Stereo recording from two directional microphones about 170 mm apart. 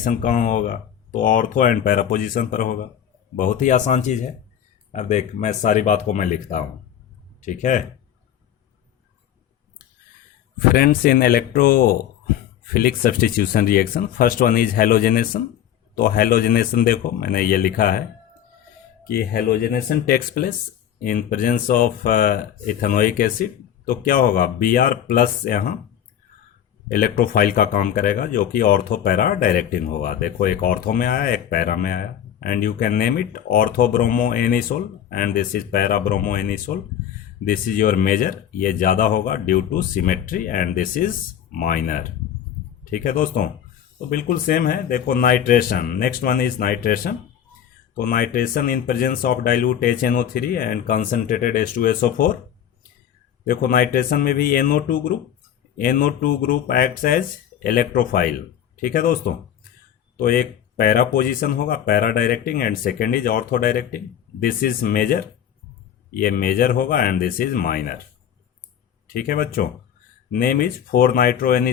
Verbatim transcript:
कहाँ होगा, तो ऑर्थो एंड पैरा पोजीशन पर होगा। बहुत ही आसान चीज़ है। अब देख, मैं सारी बात को मैं लिखता हूँ, ठीक है। Friends, in electrophilic substitution reaction first one is हेलोजेनेशन। तो हेलोजेनेशन देखो मैंने ये लिखा है कि हेलोजेनेशन takes place in presence of ethanoic acid. तो क्या होगा, बी आर प्लस यहाँ इलेक्ट्रोफाइल का काम करेगा, जो कि ऑर्थो पैरा डायरेक्टिंग होगा। देखो, एक ऑर्थो में आया, एक पैरा में आया, and you can name it ortho bromo anisole and this is para bromo anisole. This is your major, ये ज़्यादा होगा due to symmetry and this is minor. ठीक है दोस्तों, तो बिल्कुल सेम है। देखो nitration, next one is nitration. तो nitration in presence of dilute H N O three and concentrated H two S O four. देखो नाइट्रेशन में भी N O two group, N O two group acts as electrophile. ठीक है दोस्तों, तो एक para position होगा, para directing, and second is ortho directing. This is major, ये मेजर होगा, एंड दिस इज माइनर। ठीक है बच्चों, name is four nitro N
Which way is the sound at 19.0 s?
65° left (ahead or behind).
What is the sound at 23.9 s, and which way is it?
Speech, 55° left (ahead or behind).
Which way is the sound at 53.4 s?
55° left (ahead or behind).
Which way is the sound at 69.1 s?
55° left (ahead or behind).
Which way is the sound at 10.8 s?
60° left (ahead or behind).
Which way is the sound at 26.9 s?
55° left (ahead or behind).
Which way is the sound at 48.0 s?
55° left (ahead or behind).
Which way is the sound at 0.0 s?
45° left (ahead or behind).